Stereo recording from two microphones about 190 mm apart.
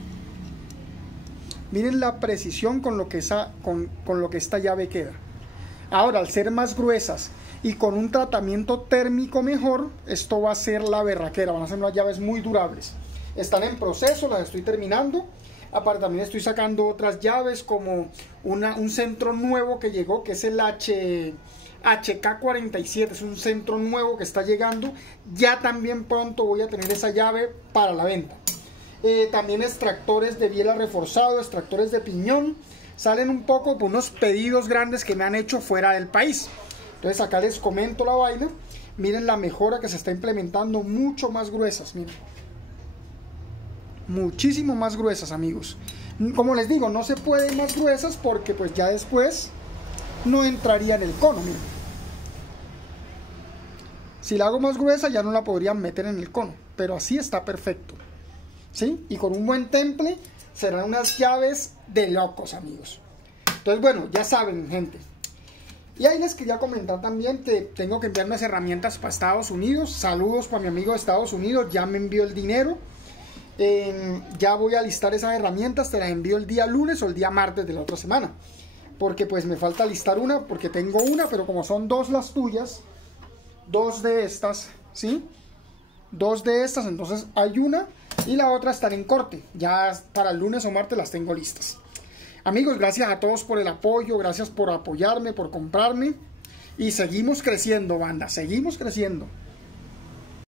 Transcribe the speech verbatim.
Miren la precisión con lo que, esa, con, con lo que esta llave queda. Ahora, al ser más gruesas y con un tratamiento térmico mejor, esto va a ser la berraquera. Van a ser unas llaves muy durables. Están en proceso, las estoy terminando. Aparte también estoy sacando otras llaves como una, un centro nuevo que llegó, que es el H, H K cuarenta y siete. Es un centro nuevo que está llegando. Ya también pronto voy a tener esa llave para la venta. Eh, también extractores de biela reforzado, extractores de piñón. Salen un poco por unos pedidos grandes que me han hecho fuera del país. Entonces acá les comento la vaina. Miren la mejora que se está implementando, mucho más gruesas, miren. Muchísimo más gruesas, amigos. Como les digo, no se pueden más gruesas porque pues ya después no entraría en el cono, miren. Si la hago más gruesa ya no la podrían meter en el cono, pero así está perfecto, ¿sí? Y con un buen temple serán unas llaves de locos, amigos. Entonces, bueno, ya saben, gente. Y ahí les quería comentar también que tengo que enviar unas herramientas para Estados Unidos. Saludos para mi amigo de Estados Unidos, ya me envió el dinero. Eh, ya voy a listar esas herramientas, te las envío el día lunes o el día martes de la otra semana. Porque pues me falta listar una, porque tengo una, pero como son dos las tuyas, dos de estas, ¿sí? Dos de estas, entonces hay una y la otra estará en corte. Ya para el lunes o martes las tengo listas. Amigos, gracias a todos por el apoyo, gracias por apoyarme, por comprarme. Y seguimos creciendo, banda, seguimos creciendo.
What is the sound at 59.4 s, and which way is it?
Speech, 35° left (ahead or behind).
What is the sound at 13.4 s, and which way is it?
Speech, 50° left (ahead or behind).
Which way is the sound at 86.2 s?
Centre (ahead or behind).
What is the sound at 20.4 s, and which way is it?
A woman's voice, 50° left (ahead or behind).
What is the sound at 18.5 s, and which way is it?
Speech, 60° left (ahead or behind).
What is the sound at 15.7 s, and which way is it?
Speech, 50° left (ahead or behind).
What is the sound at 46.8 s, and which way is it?
Speech, 45° left (ahead or behind).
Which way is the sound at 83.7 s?
25° right (ahead or behind).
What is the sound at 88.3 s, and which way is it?
Speech, 55° left (ahead or behind).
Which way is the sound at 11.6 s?
20° left (ahead or behind).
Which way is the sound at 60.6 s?
50° left (ahead or behind).